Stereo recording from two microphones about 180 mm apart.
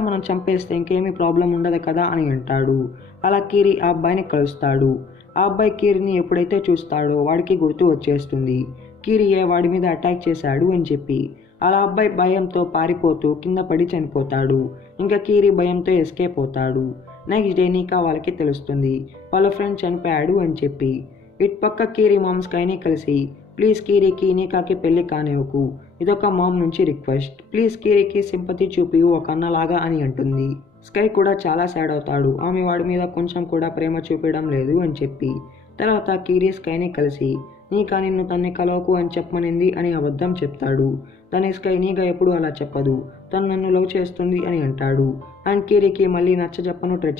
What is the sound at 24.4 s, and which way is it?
Speech, 55° left (ahead or behind).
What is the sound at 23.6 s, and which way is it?
Speech, 60° left (ahead or behind).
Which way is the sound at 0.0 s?
45° left (ahead or behind).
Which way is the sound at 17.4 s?
40° left (ahead or behind).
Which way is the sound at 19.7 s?
40° left (ahead or behind).